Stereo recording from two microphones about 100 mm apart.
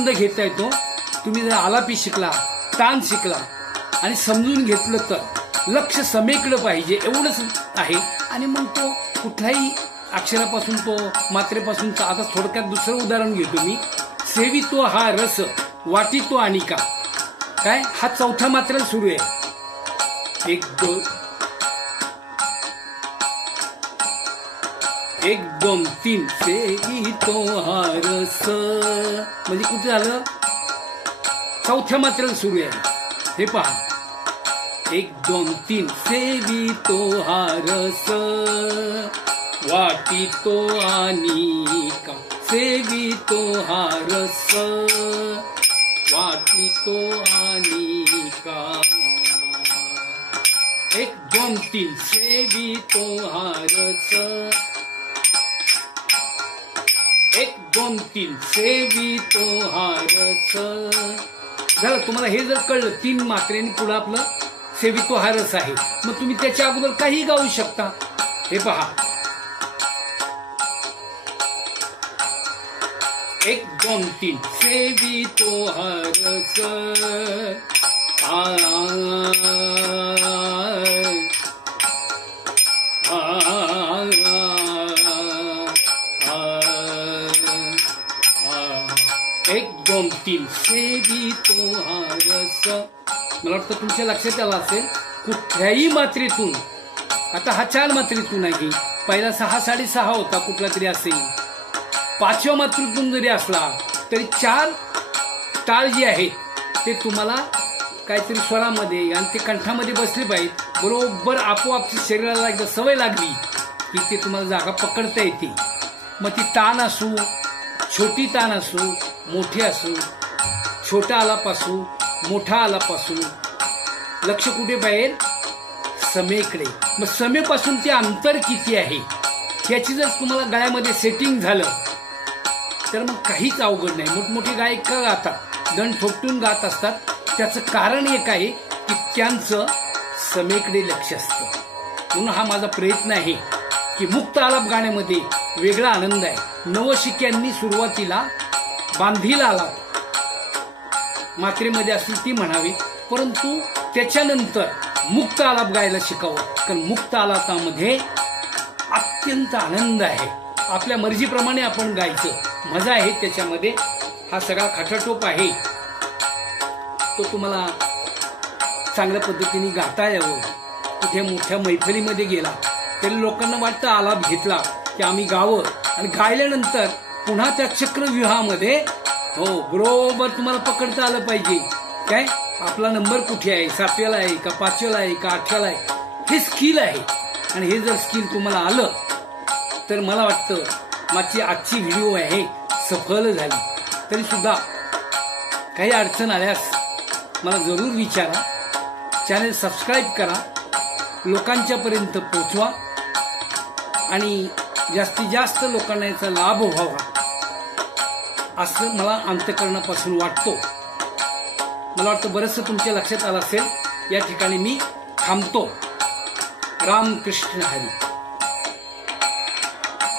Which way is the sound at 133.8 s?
40° right (ahead or behind).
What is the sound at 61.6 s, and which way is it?
Music, centre (ahead or behind).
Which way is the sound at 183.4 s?
15° right (ahead or behind).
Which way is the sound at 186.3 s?
15° right (ahead or behind).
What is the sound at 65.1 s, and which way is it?
Speech, 5° right (ahead or behind).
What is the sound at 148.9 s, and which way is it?
Speech, 10° right (ahead or behind).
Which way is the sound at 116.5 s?
5° right (ahead or behind).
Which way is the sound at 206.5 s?
40° right (ahead or behind).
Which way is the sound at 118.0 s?
10° right (ahead or behind).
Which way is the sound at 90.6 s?
5° right (ahead or behind).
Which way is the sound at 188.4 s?
10° right (ahead or behind).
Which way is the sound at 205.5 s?
40° right (ahead or behind).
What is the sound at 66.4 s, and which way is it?
Speech, 10° right (ahead or behind).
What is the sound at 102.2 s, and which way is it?
Speech, 15° right (ahead or behind).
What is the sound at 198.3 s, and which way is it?
Music, 40° right (ahead or behind).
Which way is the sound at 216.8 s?
45° right (ahead or behind).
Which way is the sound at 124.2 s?
40° right (ahead or behind).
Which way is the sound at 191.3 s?
15° right (ahead or behind).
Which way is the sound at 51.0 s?
10° right (ahead or behind).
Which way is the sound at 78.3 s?
5° right (ahead or behind).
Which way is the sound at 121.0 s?
15° right (ahead or behind).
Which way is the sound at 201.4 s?
15° right (ahead or behind).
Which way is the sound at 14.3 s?
20° right (ahead or behind).